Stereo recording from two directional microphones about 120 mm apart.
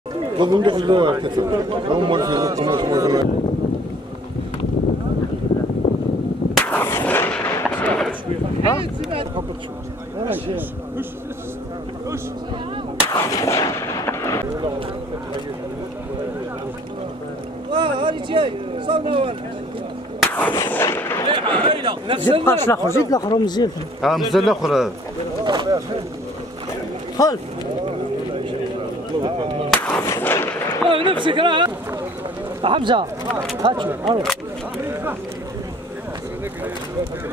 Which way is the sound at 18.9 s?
45° right (ahead or behind).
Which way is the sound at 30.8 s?
45° right (ahead or behind).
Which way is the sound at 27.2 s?
30° left (ahead or behind).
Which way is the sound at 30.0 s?
20° left (ahead or behind).